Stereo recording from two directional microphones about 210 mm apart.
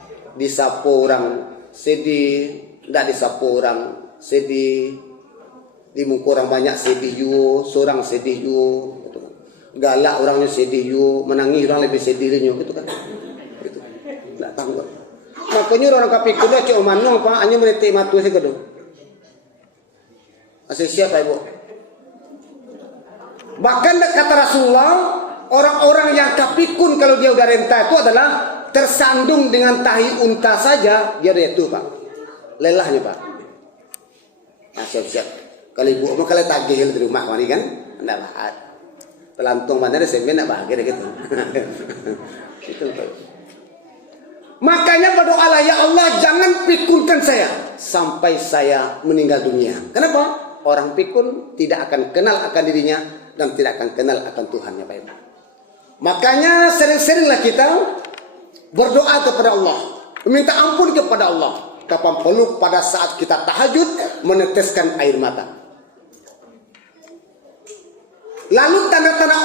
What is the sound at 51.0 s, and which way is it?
Speech, 50° left (ahead or behind).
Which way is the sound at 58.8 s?
50° left (ahead or behind).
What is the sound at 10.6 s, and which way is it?
Speech, 55° left (ahead or behind).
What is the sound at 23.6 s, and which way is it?
A man's voice, 50° left (ahead or behind).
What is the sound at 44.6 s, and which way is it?
A man's voice, 45° left (ahead or behind).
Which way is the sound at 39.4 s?
55° left (ahead or behind).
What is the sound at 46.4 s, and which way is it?
A man's voice, 45° left (ahead or behind).